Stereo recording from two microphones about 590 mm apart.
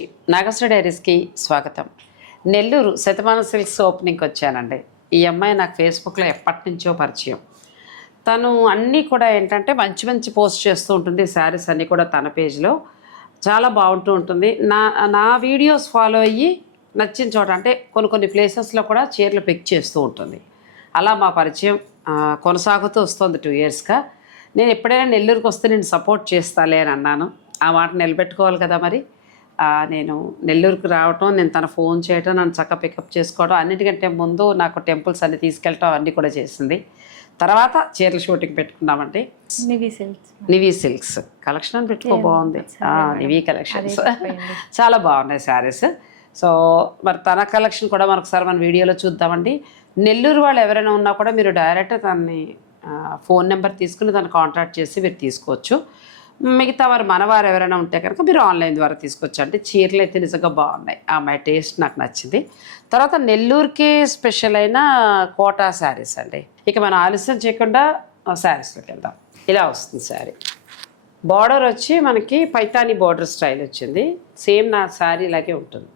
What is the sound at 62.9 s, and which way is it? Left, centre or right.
A woman's voice, left.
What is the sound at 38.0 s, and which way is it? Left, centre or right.
Speech, left.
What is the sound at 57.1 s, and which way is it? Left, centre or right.
Speech, left.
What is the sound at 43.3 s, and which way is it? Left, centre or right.
A woman's voice, left.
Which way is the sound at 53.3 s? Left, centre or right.
Left.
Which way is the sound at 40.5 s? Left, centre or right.
Left.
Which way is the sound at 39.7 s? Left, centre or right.
Right.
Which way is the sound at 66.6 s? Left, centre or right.
Left.